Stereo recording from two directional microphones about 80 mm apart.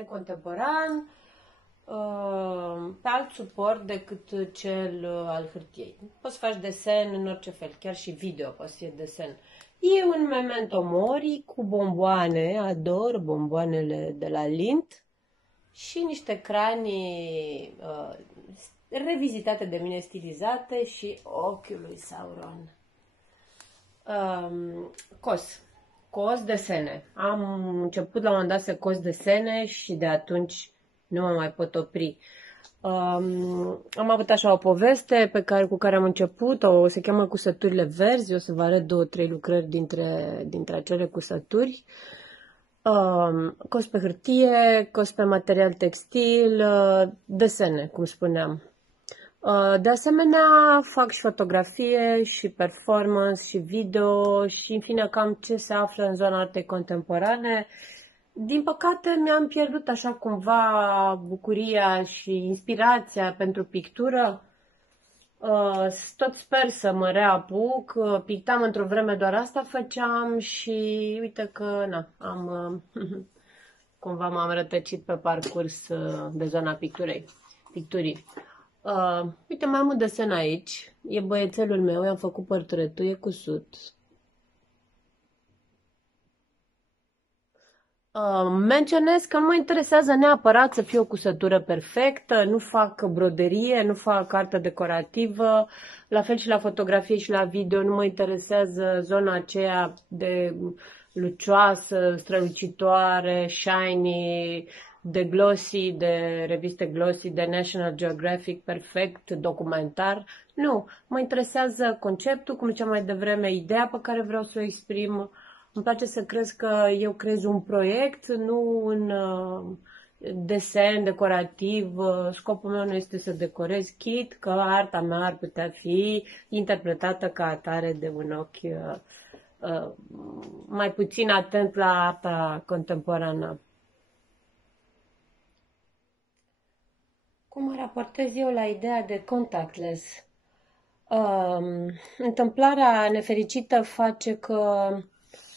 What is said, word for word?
contemporan pe alt suport decât cel al hârtiei. Poți să faci desen în orice fel, chiar și video poți să fie desen. E un memento mori cu bomboane, ador bomboanele de la Lindt și niște cranii uh, revizitate de mine, stilizate și ochiul lui Sauron. Um, cos. Cos desene. Am început la un moment dat să cos desene și de atunci nu mă mai pot opri. Um, am avut așa o poveste pe care, cu care am început, o se cheamă Cusăturile verzi, o să vă arăt două, trei lucrări dintre, dintre acele cusături. Um, cos pe hârtie, cos pe material textil, uh, desene, cum spuneam. Uh, de asemenea, fac și fotografie, și performance, și video, și în fine cam ce se află în zona artei contemporane. Din păcate mi-am pierdut așa cumva bucuria și inspirația pentru pictură. Uh, tot sper să mă reapuc. Pictam într-o vreme, doar asta făceam și uite că na, am, uh, cumva m-am rătăcit pe parcurs uh, de zona picturei, picturii. Uh, uite, mai am un desen aici. E băiețelul meu, i-am făcut portretul, e cusut. Uh, menționez că nu mă interesează neapărat să fie o cusătură perfectă, nu fac broderie, nu fac artă decorativă, la fel și la fotografie și la video nu mă interesează zona aceea de lucioasă, strălucitoare, shiny, de glossy, de reviste glossy, de National Geographic, perfect, documentar. Nu, mă interesează conceptul, cum ziceam mai devreme, ideea pe care vreau să o exprim. Îmi place să crezi că eu creez un proiect, nu un uh, desen decorativ. Scopul meu nu este să decorez, chit că arta mea ar putea fi interpretată ca atare de un ochi uh, uh, mai puțin atent la arta contemporană. Cum mă raportez eu la ideea de contactless? Uh, întâmplarea nefericită face că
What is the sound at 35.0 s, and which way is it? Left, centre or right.
Speech, centre.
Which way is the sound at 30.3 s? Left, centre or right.
Centre.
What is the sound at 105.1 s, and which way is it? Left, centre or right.
Speech, centre.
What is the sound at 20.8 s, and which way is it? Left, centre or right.
Speech, left.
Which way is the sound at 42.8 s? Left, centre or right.
Right.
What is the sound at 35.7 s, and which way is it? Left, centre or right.
Speech, right.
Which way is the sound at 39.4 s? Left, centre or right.
Right.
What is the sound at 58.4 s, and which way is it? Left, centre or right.
Speech, right.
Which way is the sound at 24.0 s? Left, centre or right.
Centre.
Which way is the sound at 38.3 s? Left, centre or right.
Right.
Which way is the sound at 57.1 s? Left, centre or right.
Right.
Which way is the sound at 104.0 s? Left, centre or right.
Centre.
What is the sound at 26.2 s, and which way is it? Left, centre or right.
Speech, centre.